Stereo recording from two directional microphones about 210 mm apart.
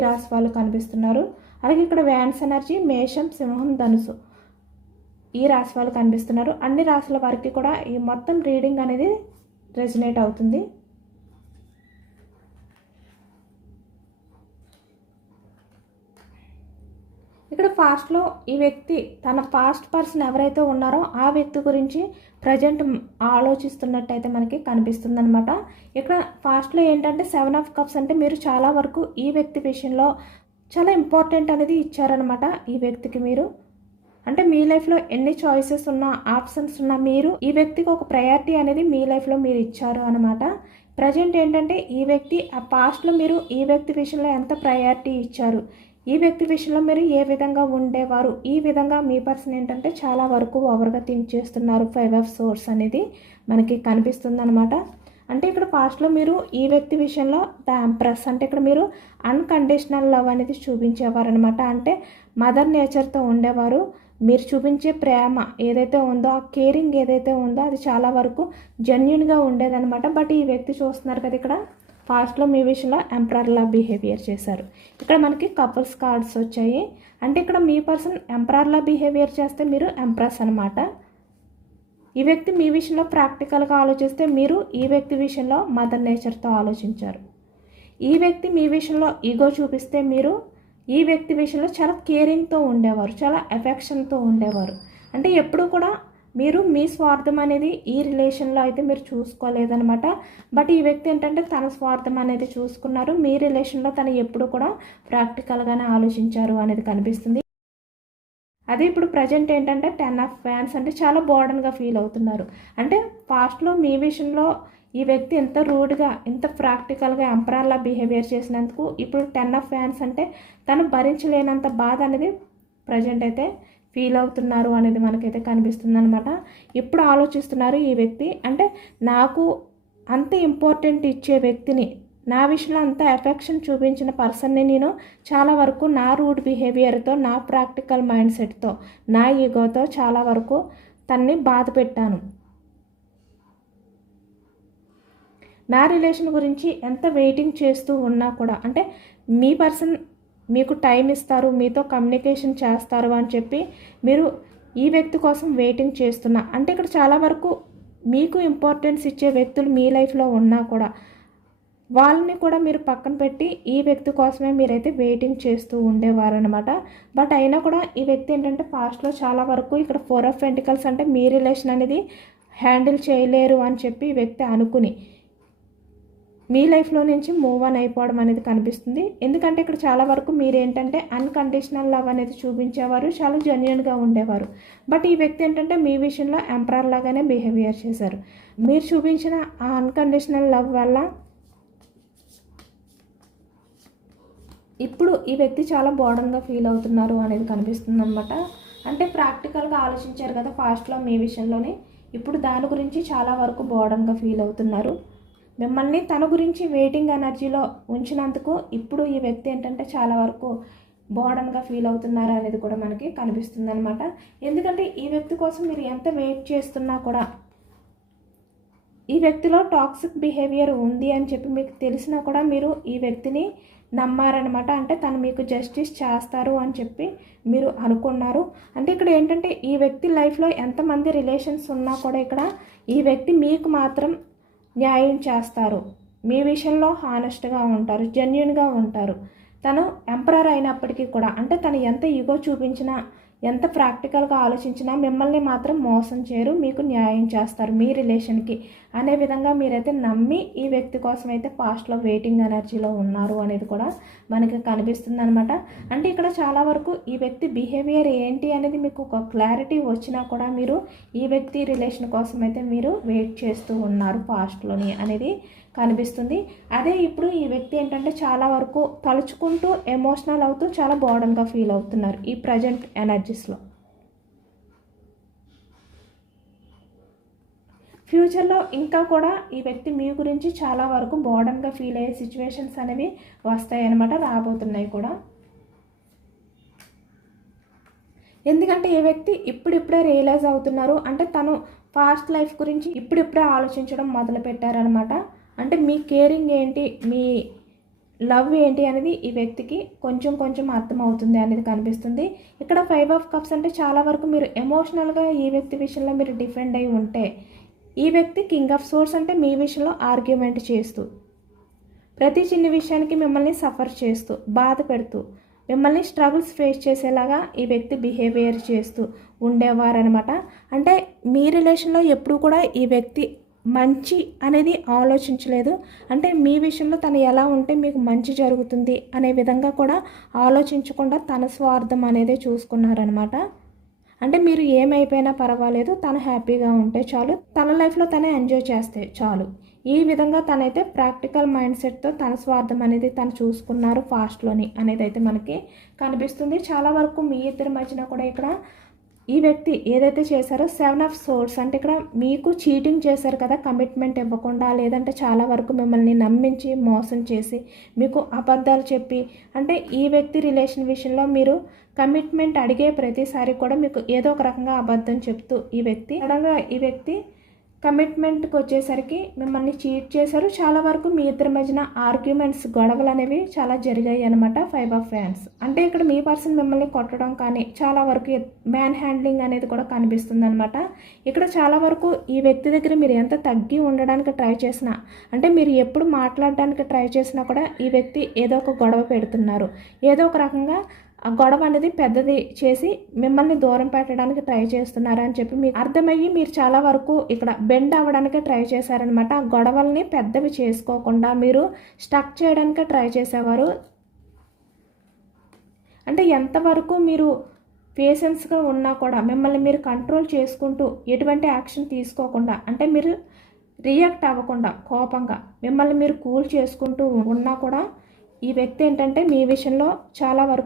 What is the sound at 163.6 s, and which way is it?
A woman's voice, 50° right (ahead or behind).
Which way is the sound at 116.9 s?
45° right (ahead or behind).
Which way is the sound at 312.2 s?
45° right (ahead or behind).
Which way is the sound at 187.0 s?
50° right (ahead or behind).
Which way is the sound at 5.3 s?
45° right (ahead or behind).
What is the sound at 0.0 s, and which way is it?
A woman's voice, 45° right (ahead or behind).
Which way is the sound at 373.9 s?
45° right (ahead or behind).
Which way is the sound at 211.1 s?
40° right (ahead or behind).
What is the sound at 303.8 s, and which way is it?
A woman's voice, 45° right (ahead or behind).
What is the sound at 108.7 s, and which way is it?
A woman's voice, 45° right (ahead or behind).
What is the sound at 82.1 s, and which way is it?
A woman's voice, 45° right (ahead or behind).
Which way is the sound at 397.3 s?
50° right (ahead or behind).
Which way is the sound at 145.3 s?
50° right (ahead or behind).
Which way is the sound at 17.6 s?
45° right (ahead or behind).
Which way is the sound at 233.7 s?
40° right (ahead or behind).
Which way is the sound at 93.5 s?
45° right (ahead or behind).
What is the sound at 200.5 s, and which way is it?
A woman's voice, 40° right (ahead or behind).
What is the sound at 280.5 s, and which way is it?
A woman's voice, 40° right (ahead or behind).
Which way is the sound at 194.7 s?
45° right (ahead or behind).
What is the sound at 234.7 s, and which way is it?
A woman's voice, 40° right (ahead or behind).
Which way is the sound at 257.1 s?
45° right (ahead or behind).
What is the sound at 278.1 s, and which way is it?
Speech, 40° right (ahead or behind).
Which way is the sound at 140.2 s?
45° right (ahead or behind).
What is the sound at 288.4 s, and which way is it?
A woman's voice, 50° right (ahead or behind).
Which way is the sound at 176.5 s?
50° right (ahead or behind).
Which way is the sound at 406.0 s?
50° right (ahead or behind).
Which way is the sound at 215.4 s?
40° right (ahead or behind).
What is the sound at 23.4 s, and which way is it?
A woman's voice, 45° right (ahead or behind).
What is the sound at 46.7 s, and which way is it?
Speech, 45° right (ahead or behind).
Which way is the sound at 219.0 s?
40° right (ahead or behind).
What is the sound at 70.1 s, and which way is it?
A woman's voice, 45° right (ahead or behind).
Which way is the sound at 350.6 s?
45° right (ahead or behind).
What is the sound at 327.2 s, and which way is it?
A woman's voice, 55° right (ahead or behind).